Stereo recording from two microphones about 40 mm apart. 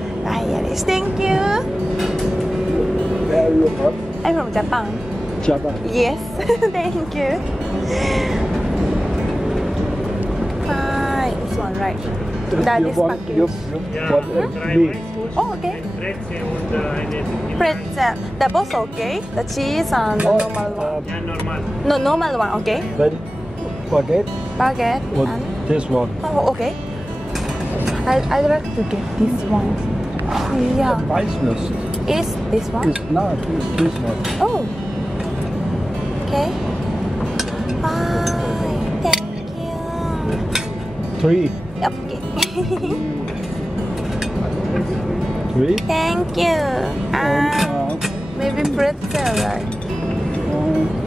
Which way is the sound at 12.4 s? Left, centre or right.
Centre.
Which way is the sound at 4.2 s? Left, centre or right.
Centre.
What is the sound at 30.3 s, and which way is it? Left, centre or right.
Speech, centre.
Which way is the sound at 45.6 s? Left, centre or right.
Centre.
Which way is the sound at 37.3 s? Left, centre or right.
Centre.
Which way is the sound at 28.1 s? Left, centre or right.
Centre.